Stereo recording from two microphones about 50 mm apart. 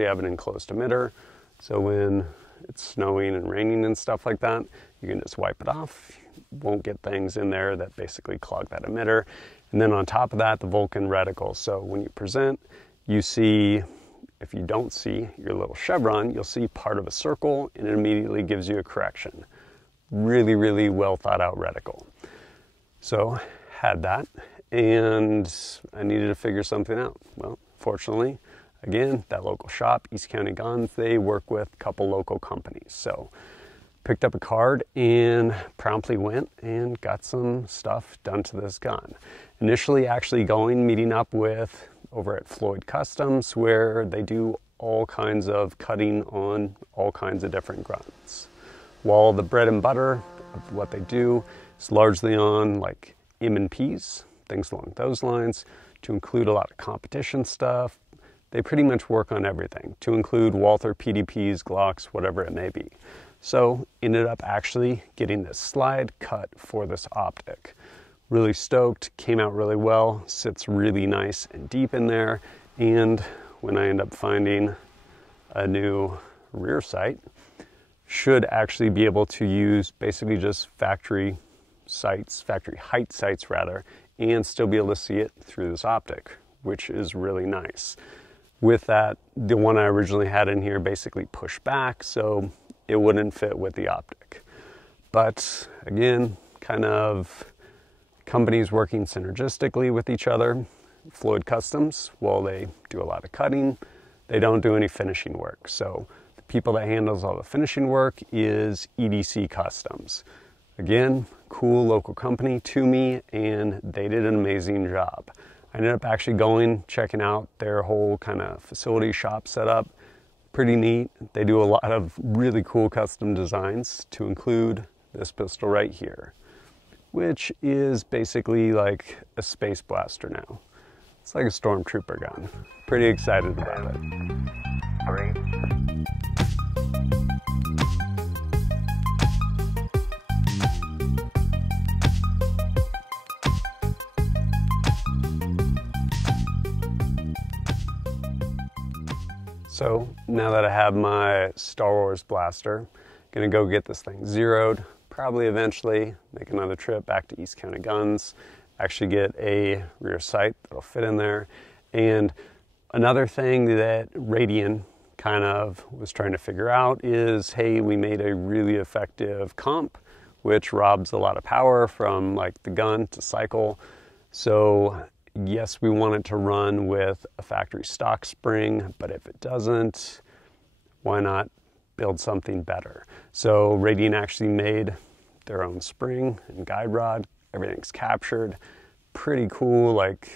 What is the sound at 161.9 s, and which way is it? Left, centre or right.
Speech, centre.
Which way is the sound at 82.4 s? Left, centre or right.
Centre.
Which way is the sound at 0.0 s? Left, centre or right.
Centre.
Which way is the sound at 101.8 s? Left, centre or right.
Right.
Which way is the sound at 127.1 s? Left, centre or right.
Centre.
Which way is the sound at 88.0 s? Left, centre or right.
Centre.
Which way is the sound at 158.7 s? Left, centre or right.
Centre.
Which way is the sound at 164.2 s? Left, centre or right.
Centre.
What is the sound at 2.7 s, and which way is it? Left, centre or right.
Speech, right.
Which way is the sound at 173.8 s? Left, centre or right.
Centre.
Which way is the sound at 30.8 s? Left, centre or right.
Centre.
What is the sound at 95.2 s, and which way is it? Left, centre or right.
Speech, right.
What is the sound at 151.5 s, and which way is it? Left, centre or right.
Speech, centre.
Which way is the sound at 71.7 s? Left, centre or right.
Centre.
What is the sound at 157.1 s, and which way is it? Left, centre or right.
Speech, right.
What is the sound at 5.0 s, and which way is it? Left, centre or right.
Speech, centre.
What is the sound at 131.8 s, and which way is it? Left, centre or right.
Speech, right.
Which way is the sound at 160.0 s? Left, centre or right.
Right.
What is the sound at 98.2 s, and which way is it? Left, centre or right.
Speech, right.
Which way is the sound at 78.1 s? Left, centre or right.
Right.